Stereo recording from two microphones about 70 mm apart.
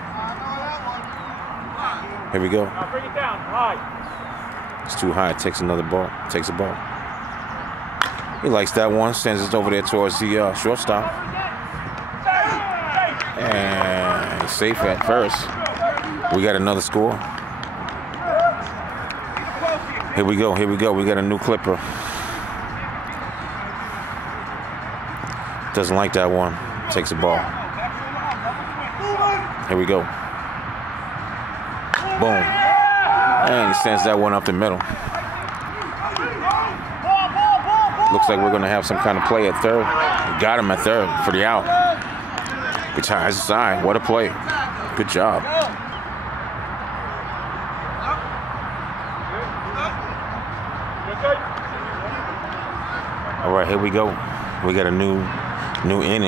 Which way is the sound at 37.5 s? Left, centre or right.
Left.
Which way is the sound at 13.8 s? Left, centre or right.
Right.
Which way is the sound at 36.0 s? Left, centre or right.
Left.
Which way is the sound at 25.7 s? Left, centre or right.
Right.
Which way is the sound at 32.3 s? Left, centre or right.
Left.